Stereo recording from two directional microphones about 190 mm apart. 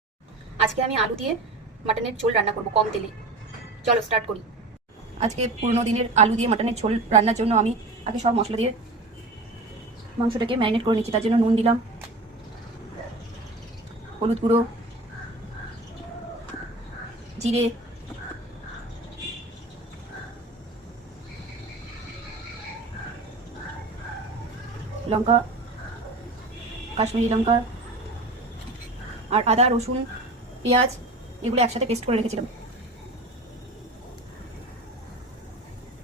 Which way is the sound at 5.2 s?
35° right (ahead or behind).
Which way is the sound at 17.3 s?
35° right (ahead or behind).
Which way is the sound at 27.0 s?
35° right (ahead or behind).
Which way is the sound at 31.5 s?
35° right (ahead or behind).